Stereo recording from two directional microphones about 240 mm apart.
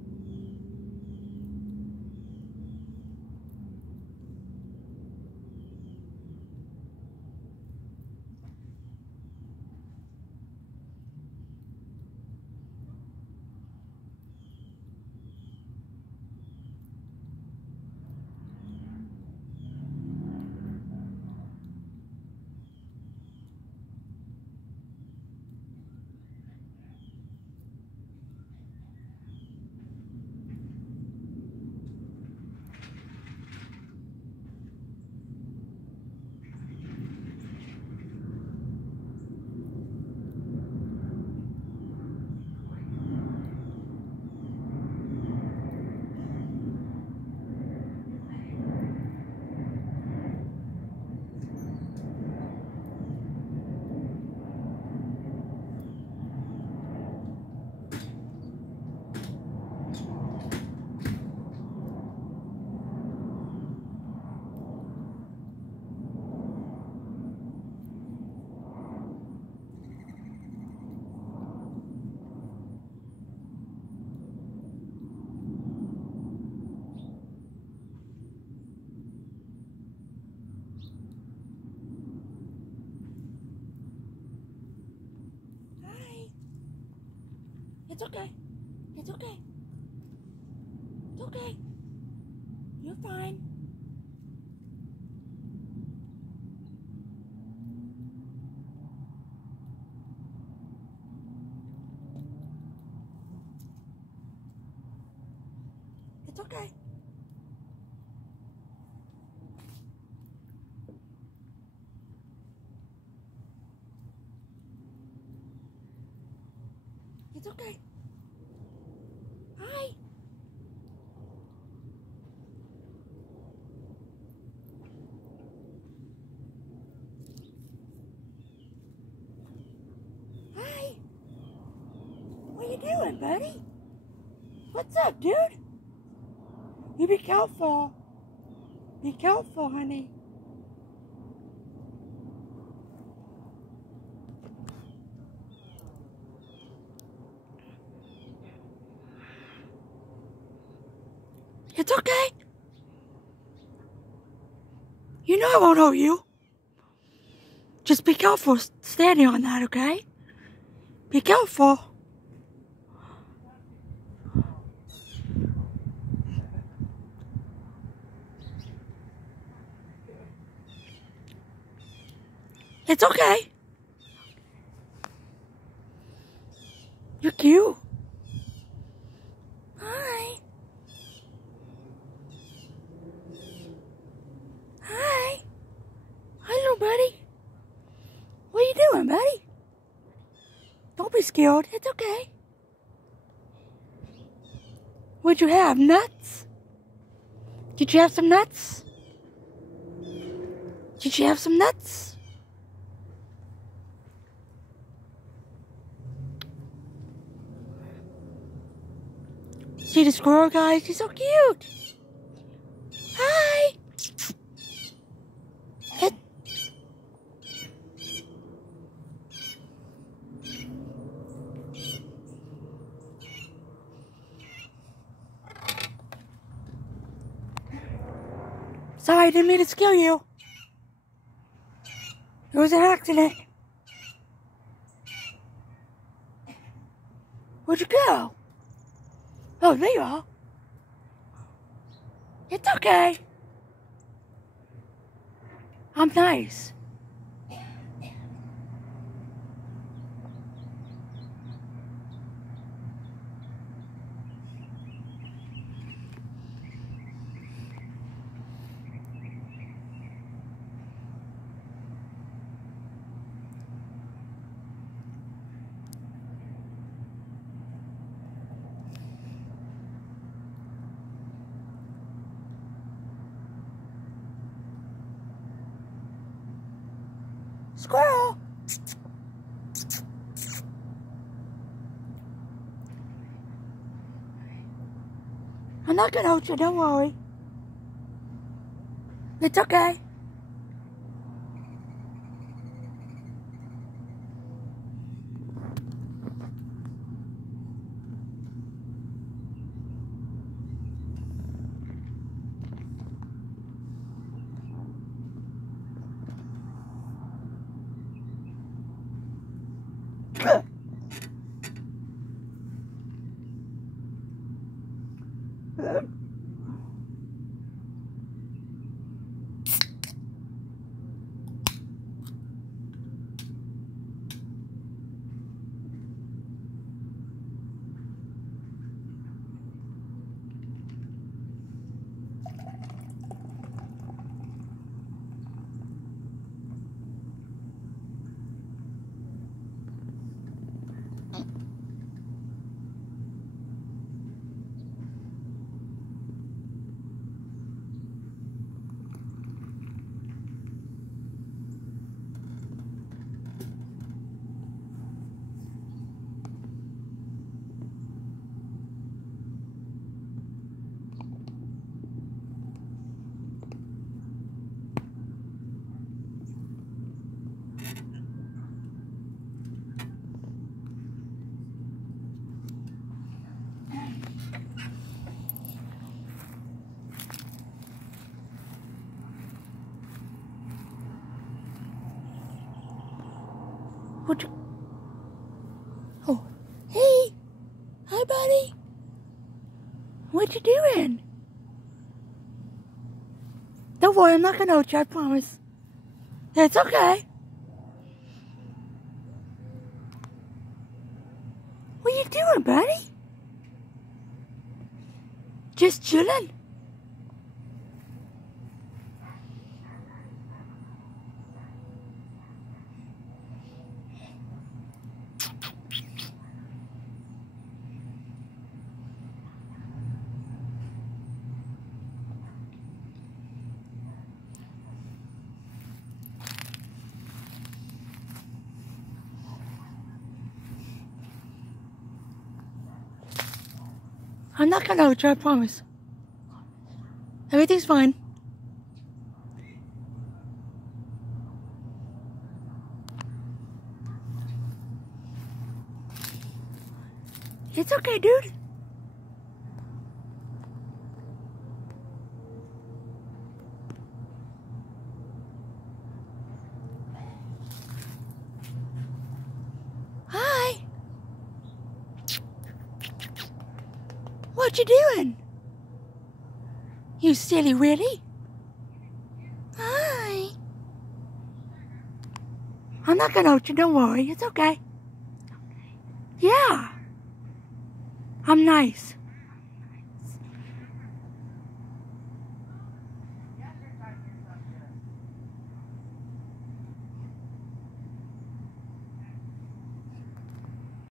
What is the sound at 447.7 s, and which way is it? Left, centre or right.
Speech, centre.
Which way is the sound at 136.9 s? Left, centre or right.
Left.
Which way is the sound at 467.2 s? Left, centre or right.
Centre.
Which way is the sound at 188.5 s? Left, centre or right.
Centre.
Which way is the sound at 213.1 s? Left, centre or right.
Centre.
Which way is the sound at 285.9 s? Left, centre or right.
Centre.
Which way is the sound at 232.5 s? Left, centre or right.
Centre.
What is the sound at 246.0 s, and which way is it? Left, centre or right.
A woman's voice, centre.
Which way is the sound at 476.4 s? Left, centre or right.
Centre.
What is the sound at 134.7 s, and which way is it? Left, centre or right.
Speech, left.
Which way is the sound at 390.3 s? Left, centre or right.
Centre.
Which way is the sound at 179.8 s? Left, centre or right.
Centre.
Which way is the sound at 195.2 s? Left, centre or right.
Centre.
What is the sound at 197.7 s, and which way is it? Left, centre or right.
Speech, centre.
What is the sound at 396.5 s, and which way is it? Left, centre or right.
A woman's voice, centre.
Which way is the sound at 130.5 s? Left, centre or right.
Left.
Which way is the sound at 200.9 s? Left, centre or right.
Centre.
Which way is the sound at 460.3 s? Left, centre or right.
Centre.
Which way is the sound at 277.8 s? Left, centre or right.
Centre.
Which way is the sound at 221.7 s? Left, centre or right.
Left.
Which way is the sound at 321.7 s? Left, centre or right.
Centre.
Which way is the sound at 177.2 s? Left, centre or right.
Centre.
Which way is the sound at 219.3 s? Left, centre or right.
Left.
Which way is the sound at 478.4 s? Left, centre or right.
Centre.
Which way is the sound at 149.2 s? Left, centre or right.
Centre.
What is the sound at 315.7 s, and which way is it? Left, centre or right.
Hiccup, centre.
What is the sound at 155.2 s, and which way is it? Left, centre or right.
Speech, centre.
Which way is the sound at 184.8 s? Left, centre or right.
Centre.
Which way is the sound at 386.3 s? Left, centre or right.
Centre.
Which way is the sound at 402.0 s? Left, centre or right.
Centre.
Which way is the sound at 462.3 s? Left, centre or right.
Centre.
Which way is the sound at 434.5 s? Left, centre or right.
Centre.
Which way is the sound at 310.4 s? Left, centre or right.
Centre.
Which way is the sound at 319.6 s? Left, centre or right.
Centre.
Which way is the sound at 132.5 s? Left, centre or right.
Left.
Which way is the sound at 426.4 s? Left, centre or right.
Centre.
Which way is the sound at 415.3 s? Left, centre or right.
Centre.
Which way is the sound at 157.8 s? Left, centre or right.
Centre.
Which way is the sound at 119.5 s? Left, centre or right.
Centre.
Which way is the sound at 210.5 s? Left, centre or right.
Centre.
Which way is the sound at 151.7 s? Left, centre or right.
Centre.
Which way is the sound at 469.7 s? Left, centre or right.
Centre.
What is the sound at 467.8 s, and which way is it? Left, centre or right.
A woman's voice, centre.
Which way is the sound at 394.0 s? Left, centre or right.
Centre.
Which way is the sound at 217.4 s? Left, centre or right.
Left.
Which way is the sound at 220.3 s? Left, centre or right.
Left.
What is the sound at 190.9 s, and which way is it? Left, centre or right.
Speech, centre.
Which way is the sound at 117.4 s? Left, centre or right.
Centre.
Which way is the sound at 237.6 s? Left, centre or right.
Centre.